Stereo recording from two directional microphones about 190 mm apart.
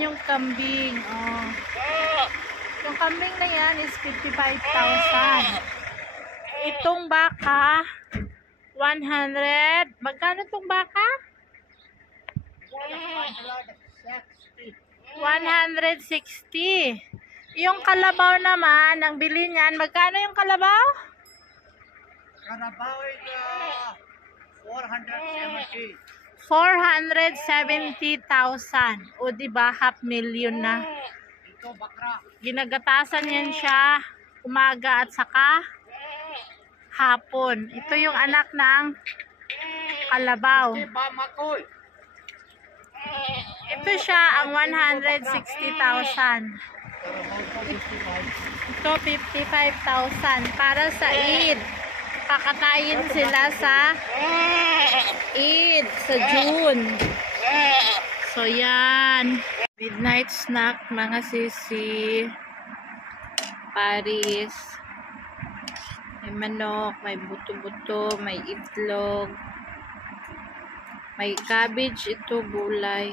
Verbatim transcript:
Yung kambing, oh. Yung kambing na yan is fifty-five thousand. Itong baka, one hundred. Magkano itong baka? one hundred sixty. Yung kalabaw naman, ang bili niyan, magkano yung kalabaw? Kalabaw is uh, four hundred seventy. four hundred seventy thousand. O diba, half million na. Ito, bakra. Ginagatasan yan siya umaga at saka hapon. Ito yung anak ng kalabaw. Ito siya ang one hundred sixty thousand. Ito fifty-five thousand para sa Eid. Kakatayin sila sa Eid sa June. So yan. Midnight snack mga sisi. Paris. May manok, may buto-buto, may itlog. May cabbage ito, gulay.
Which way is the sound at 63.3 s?
5° left (ahead or behind).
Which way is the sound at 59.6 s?
10° right (ahead or behind).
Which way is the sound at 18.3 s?
10° right (ahead or behind).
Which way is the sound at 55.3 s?
15° left (ahead or behind).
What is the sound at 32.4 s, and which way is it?
A woman's voice, centre (ahead or behind).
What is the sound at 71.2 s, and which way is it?
A woman's voice, 5° left (ahead or behind).